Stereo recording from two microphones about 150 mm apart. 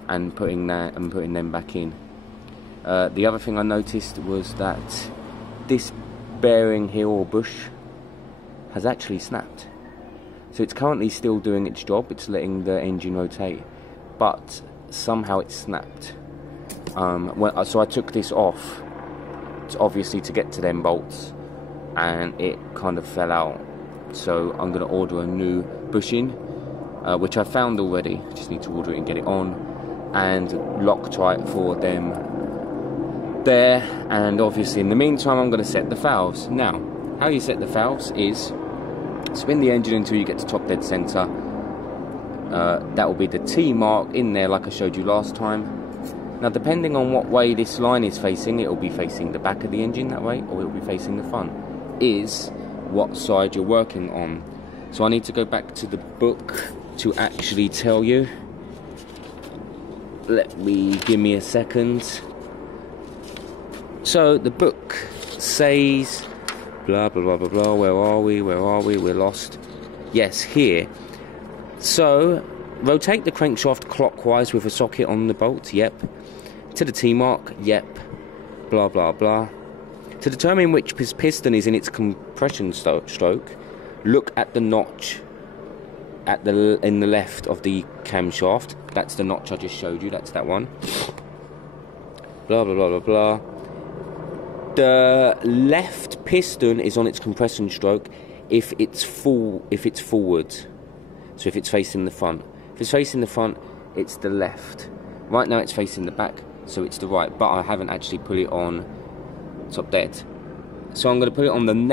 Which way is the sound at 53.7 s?
60° left (ahead or behind).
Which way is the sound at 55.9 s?
90° left.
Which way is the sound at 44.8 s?
25° left (ahead or behind).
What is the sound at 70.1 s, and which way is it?
Speech, 90° left.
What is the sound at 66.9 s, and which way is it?
Speech, 75° left (ahead or behind).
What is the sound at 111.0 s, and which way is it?
Speech, 70° left (ahead or behind).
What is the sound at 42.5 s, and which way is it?
Speech, 25° left (ahead or behind).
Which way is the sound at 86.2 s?
50° left (ahead or behind).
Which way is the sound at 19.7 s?
20° left (ahead or behind).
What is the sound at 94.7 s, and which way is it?
Speech, 50° left (ahead or behind).